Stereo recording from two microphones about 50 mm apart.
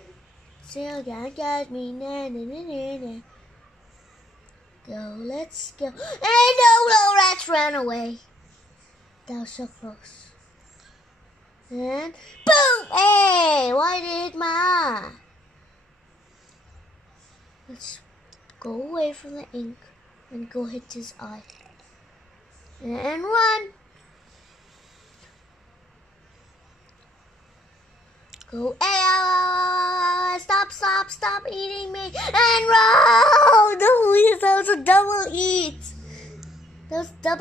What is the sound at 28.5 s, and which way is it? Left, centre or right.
A child's voice, centre.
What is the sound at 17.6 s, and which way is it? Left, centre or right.
Speech, centre.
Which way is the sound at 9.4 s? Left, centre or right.
Centre.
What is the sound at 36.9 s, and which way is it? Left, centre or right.
A child's voice, centre.